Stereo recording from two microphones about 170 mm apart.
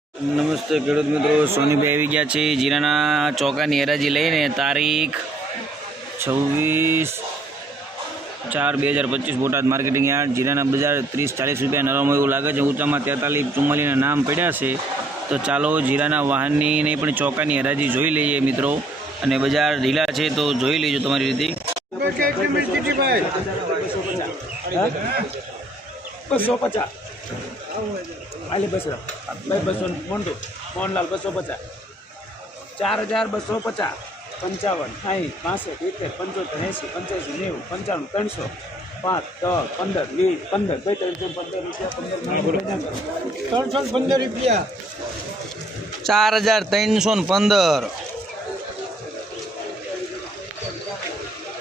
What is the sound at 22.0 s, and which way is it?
Speech, 60° right (ahead or behind).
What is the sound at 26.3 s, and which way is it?
Speech, 10° left (ahead or behind).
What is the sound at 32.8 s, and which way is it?
A man's voice, centre (ahead or behind).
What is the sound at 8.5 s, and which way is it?
A man's voice, 10° right (ahead or behind).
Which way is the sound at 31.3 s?
5° left (ahead or behind).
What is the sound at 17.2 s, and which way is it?
A man's voice, 10° right (ahead or behind).